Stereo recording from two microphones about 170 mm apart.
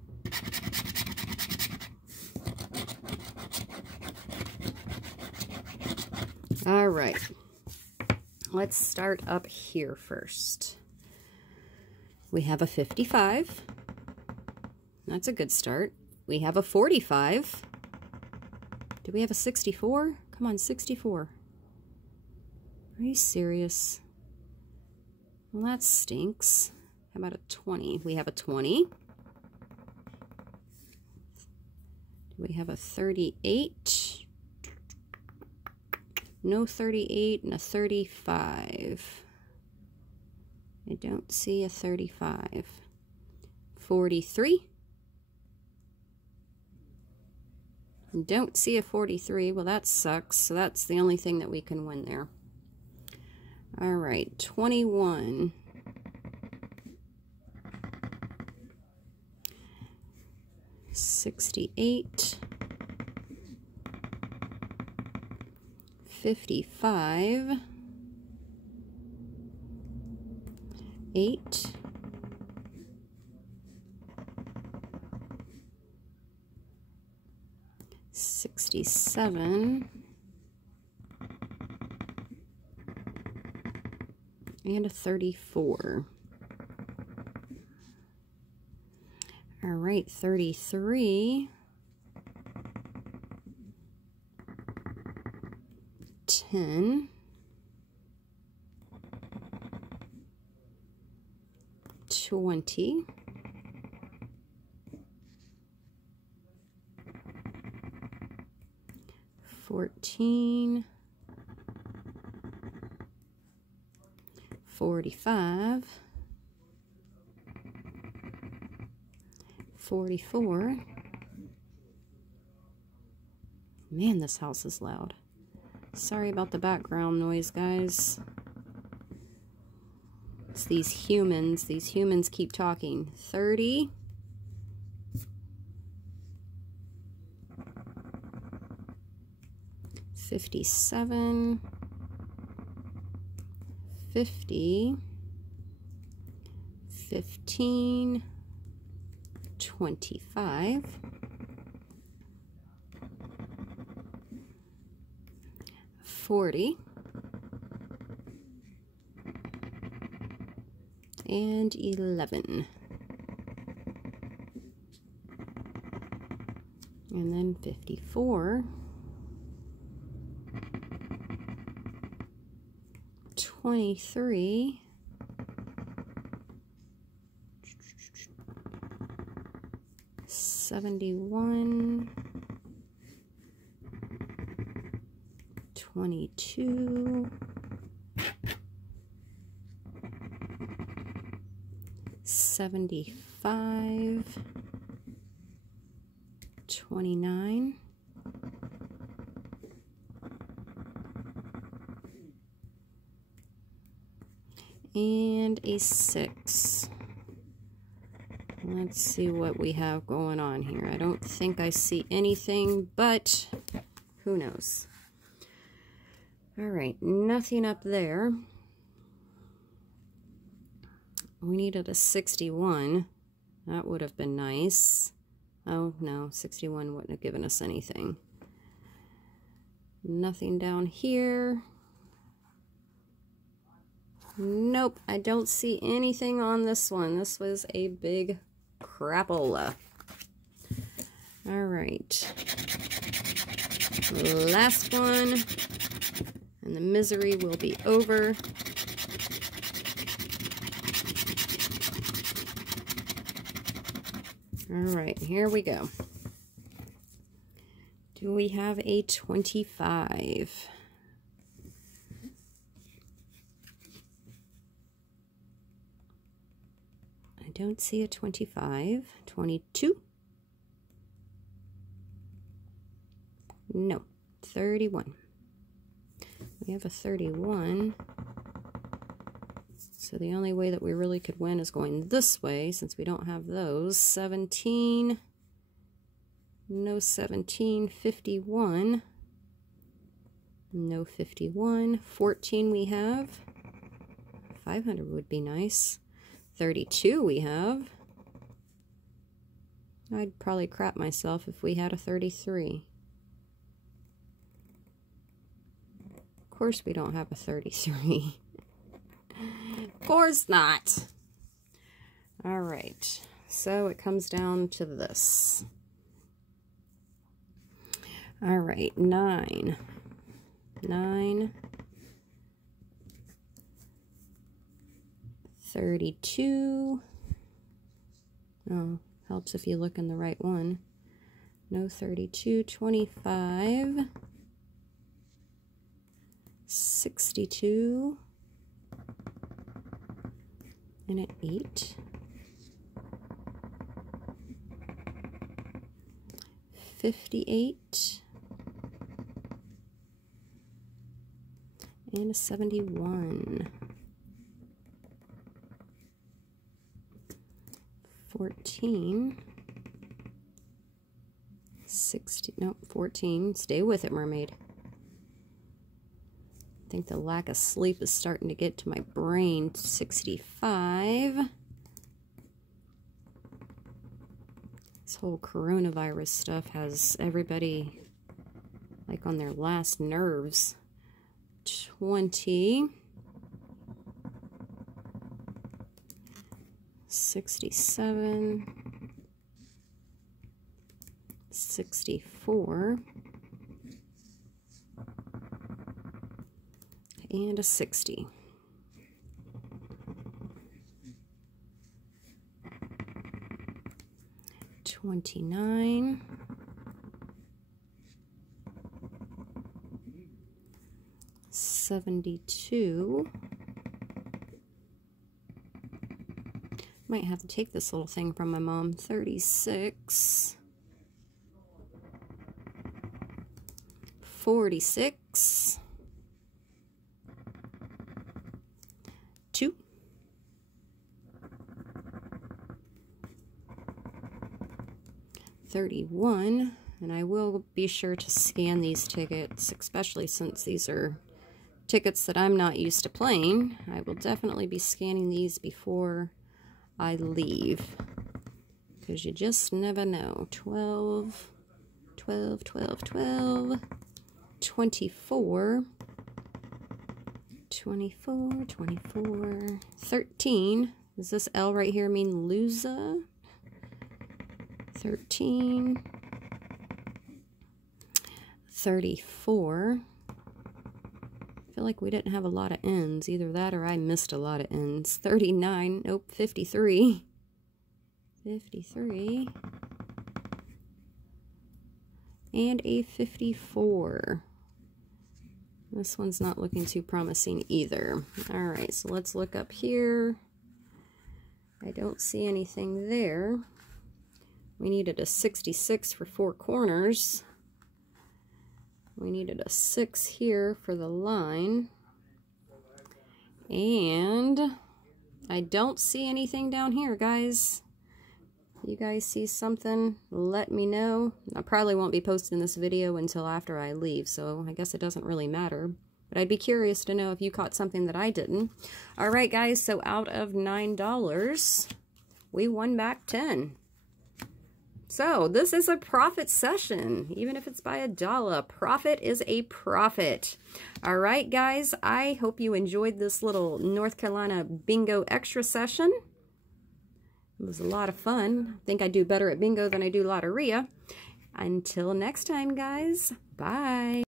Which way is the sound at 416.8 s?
35° right (ahead or behind).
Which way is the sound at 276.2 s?
35° right (ahead or behind).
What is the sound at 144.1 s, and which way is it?
Speech, 30° right (ahead or behind).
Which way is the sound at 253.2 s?
Centre (ahead or behind).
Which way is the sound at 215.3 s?
10° right (ahead or behind).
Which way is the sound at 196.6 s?
30° right (ahead or behind).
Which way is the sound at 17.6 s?
20° right (ahead or behind).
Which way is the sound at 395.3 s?
5° right (ahead or behind).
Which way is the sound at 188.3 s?
35° left (ahead or behind).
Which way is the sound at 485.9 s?
35° right (ahead or behind).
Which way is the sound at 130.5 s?
35° right (ahead or behind).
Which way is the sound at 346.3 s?
30° right (ahead or behind).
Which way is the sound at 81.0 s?
40° right (ahead or behind).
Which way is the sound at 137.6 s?
20° right (ahead or behind).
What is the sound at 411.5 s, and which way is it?
Speech, 35° right (ahead or behind).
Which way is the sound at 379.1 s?
35° right (ahead or behind).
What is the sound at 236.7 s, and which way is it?
A woman's voice, 15° right (ahead or behind).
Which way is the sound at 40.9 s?
35° right (ahead or behind).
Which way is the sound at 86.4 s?
5° left (ahead or behind).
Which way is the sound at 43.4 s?
35° right (ahead or behind).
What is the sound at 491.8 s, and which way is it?
Speech, 15° right (ahead or behind).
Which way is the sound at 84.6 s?
30° right (ahead or behind).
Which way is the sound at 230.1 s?
35° right (ahead or behind).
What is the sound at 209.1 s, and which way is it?
Speech, 35° right (ahead or behind).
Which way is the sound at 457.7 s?
35° right (ahead or behind).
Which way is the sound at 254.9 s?
35° right (ahead or behind).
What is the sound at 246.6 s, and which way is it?
Speech, 50° right (ahead or behind).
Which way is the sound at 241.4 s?
40° right (ahead or behind).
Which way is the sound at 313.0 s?
Centre (ahead or behind).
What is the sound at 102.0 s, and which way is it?
Speech, 30° right (ahead or behind).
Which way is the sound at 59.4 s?
35° right (ahead or behind).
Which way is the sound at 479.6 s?
10° right (ahead or behind).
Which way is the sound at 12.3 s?
35° right (ahead or behind).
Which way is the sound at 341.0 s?
30° right (ahead or behind).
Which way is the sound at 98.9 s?
15° right (ahead or behind).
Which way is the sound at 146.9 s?
35° right (ahead or behind).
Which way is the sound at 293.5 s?
15° right (ahead or behind).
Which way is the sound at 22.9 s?
35° right (ahead or behind).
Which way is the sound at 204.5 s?
30° right (ahead or behind).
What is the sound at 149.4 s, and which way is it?
Speech, 30° right (ahead or behind).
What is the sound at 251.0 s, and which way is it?
Rub, centre (ahead or behind).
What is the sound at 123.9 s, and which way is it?
Speech, 30° right (ahead or behind).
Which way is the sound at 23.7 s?
35° right (ahead or behind).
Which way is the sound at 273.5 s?
35° right (ahead or behind).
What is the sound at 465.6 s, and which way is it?
Music, 5° right (ahead or behind).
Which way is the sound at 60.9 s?
35° right (ahead or behind).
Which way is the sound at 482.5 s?
35° right (ahead or behind).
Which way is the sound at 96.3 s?
30° right (ahead or behind).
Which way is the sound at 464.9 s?
35° right (ahead or behind).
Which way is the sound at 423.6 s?
20° right (ahead or behind).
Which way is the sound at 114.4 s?
30° right (ahead or behind).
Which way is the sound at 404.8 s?
35° right (ahead or behind).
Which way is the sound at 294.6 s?
35° right (ahead or behind).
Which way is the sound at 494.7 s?
35° right (ahead or behind).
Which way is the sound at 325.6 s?
30° right (ahead or behind).